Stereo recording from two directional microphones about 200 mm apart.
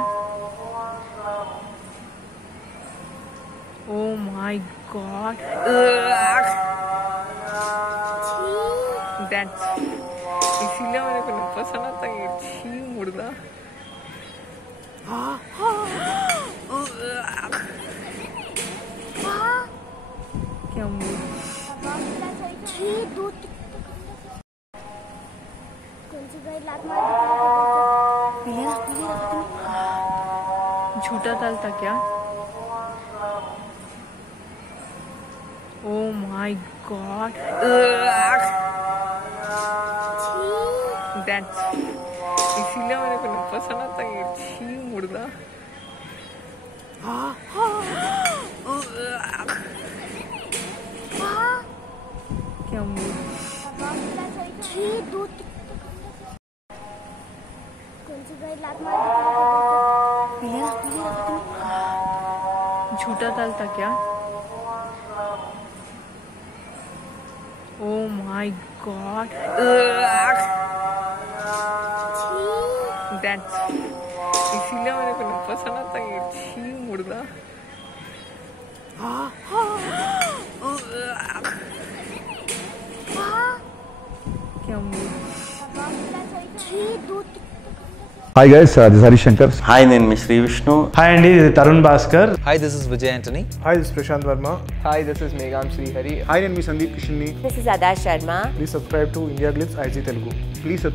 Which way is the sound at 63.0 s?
Centre (ahead or behind).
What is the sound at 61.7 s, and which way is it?
Vehicle, centre (ahead or behind).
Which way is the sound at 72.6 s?
20° left (ahead or behind).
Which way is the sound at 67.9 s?
Centre (ahead or behind).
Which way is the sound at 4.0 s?
Centre (ahead or behind).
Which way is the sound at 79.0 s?
10° right (ahead or behind).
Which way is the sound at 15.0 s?
10° right (ahead or behind).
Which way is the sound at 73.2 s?
5° left (ahead or behind).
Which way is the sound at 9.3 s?
5° left (ahead or behind).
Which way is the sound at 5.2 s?
Centre (ahead or behind).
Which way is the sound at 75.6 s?
5° left (ahead or behind).